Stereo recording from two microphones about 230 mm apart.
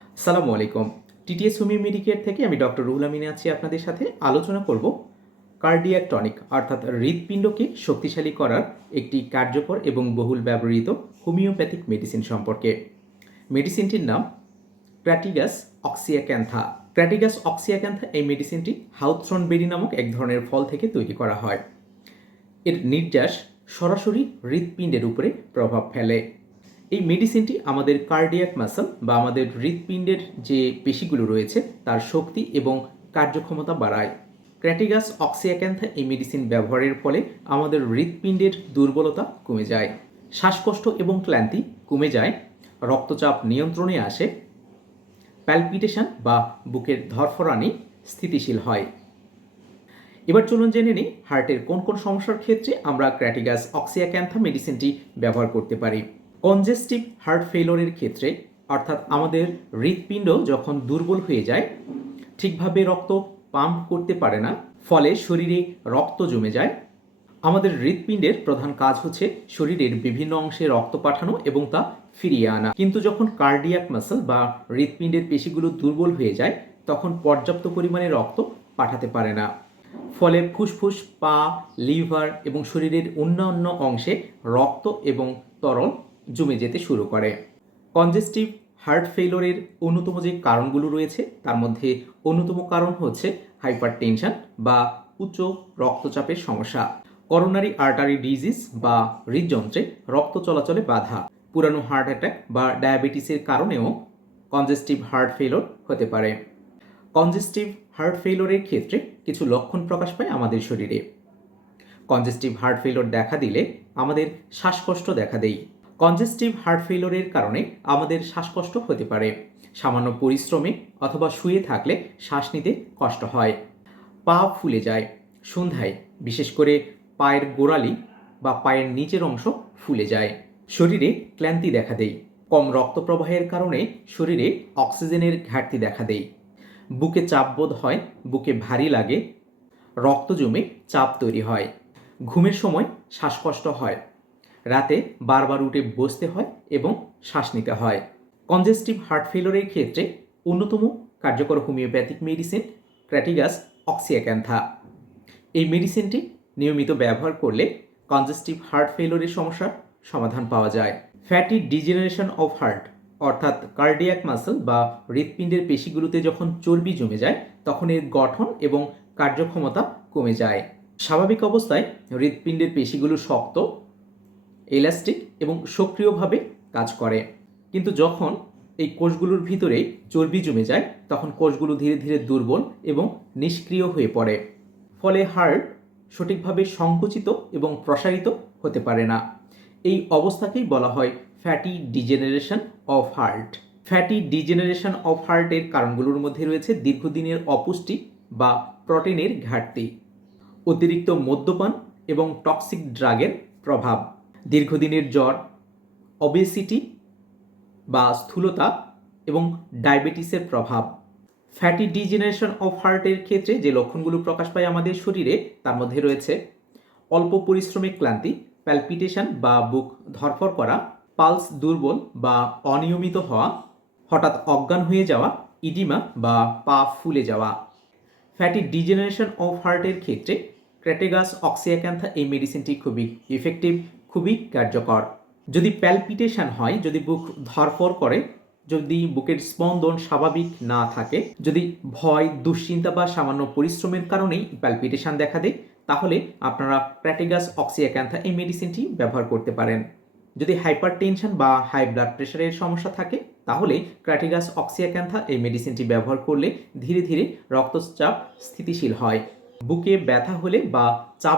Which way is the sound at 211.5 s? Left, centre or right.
Centre.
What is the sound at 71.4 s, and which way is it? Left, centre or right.
Speech, centre.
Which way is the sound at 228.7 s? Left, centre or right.
Centre.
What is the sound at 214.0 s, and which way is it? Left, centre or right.
Speech, centre.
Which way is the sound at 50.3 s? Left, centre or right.
Centre.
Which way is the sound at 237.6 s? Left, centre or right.
Centre.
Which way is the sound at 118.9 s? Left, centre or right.
Centre.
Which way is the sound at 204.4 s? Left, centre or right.
Centre.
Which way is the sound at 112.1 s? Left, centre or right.
Centre.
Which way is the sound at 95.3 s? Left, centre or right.
Centre.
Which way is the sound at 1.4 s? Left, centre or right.
Centre.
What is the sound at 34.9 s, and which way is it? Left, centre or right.
Speech, centre.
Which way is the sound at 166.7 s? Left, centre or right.
Centre.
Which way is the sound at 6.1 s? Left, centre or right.
Centre.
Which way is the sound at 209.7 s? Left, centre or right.
Centre.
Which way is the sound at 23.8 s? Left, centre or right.
Centre.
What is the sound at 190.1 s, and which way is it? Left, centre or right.
Speech, centre.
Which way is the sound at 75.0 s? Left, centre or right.
Centre.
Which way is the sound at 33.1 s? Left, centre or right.
Centre.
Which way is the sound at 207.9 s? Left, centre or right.
Centre.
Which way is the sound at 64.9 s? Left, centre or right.
Centre.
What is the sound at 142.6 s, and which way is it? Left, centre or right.
Speech, centre.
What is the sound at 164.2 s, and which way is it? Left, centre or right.
Speech, centre.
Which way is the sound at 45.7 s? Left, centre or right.
Centre.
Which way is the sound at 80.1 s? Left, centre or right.
Centre.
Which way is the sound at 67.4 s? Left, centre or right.
Centre.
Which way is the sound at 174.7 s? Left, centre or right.
Centre.